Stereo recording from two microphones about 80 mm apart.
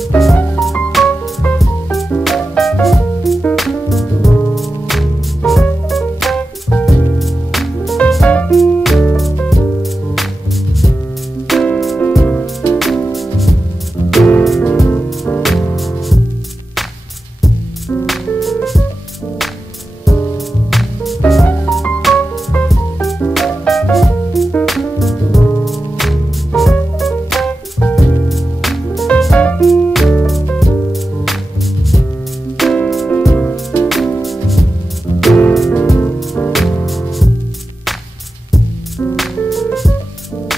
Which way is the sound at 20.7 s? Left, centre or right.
Centre.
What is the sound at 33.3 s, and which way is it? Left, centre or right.
Music, left.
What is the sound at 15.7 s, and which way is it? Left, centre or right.
Music, centre.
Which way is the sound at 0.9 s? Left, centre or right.
Centre.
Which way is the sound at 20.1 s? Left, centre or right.
Centre.